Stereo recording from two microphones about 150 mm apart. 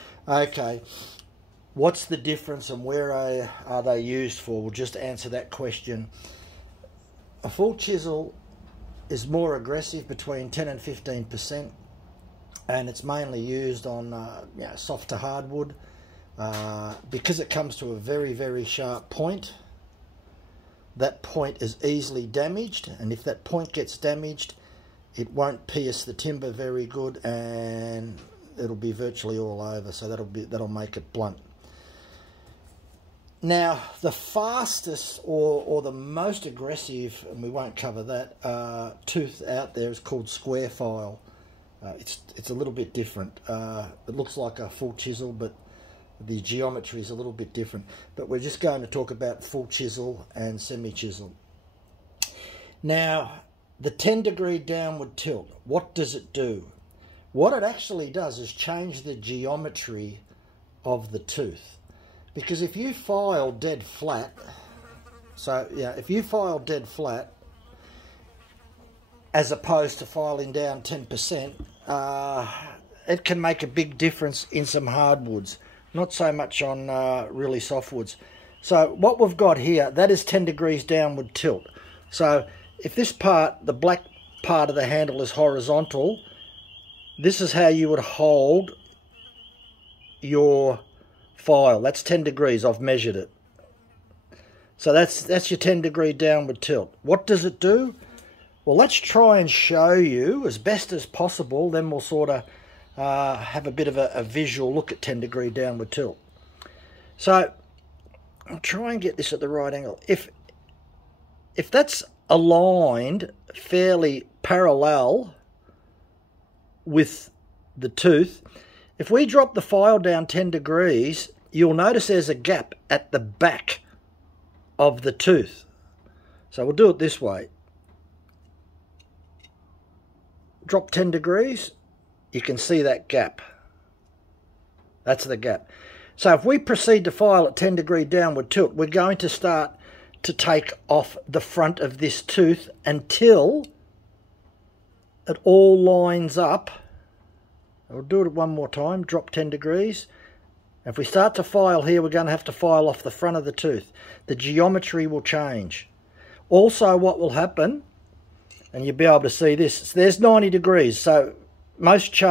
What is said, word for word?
Okay, what's the difference and where are, are they used for? We'll just answer that question. A full chisel is more aggressive, between ten and fifteen percent, and it's mainly used on uh, you know, soft to hardwood uh, because it comes to a very, very sharp point. That point is easily damaged, and if that point gets damaged, it won't pierce the timber very good, and it'll be virtually all over. So that'll be that'll make it blunt. Now, the fastest or or the most aggressive, and we won't cover that uh, tooth out there, is called square file. Uh, it's it's a little bit different. Uh, it looks like a full chisel, but the geometry is a little bit different. But we're just going to talk about full chisel and semi chisel. Now, the ten degree downward tilt, what does it do? What it actually does is change the geometry of the tooth. Because if you file dead flat, so yeah, if you file dead flat, as opposed to filing down ten percent, uh, it can make a big difference in some hardwoods, not so much on uh, really softwoods. So what we've got here, that is ten degrees downward tilt. So if this part, the black part of the handle, is horizontal, this is how you would hold your file. That's ten degrees. I've measured it. So that's that's your ten degree downward tilt. What does it do? Well, let's try and show you as best as possible. Then we'll sort of uh, have a bit of a, a visual look at ten degree downward tilt. So I'll try and get this at the right angle. If if that's aligned fairly parallel with the tooth, if we drop the file down ten degrees, you'll notice there's a gap at the back of the tooth. So we'll do it this way. Drop ten degrees, you can see that gap. That's the gap. So if we proceed to file at ten degree downward tilt, we're going to start to take off the front of this tooth until it all lines up. We'll do it one more time. Drop ten degrees. If we start to file here, we're going to have to file off the front of the tooth. The geometry will change. Also, what will happen, and you'll be able to see this, there's ninety degrees. So most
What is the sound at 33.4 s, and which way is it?
Speech, 35° right (ahead or behind).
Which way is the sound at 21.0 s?
20° right (ahead or behind).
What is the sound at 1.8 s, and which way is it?
Speech, 15° right (ahead or behind).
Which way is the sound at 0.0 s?
25° right (ahead or behind).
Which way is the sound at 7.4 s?
30° right (ahead or behind).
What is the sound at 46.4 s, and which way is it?
Speech, 30° right (ahead or behind).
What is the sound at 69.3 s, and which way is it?
A woman's voice, 20° right (ahead or behind).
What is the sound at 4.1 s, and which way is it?
Speech, 5° right (ahead or behind).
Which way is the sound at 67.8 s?
25° right (ahead or behind).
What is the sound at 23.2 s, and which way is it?
Speech, 25° right (ahead or behind).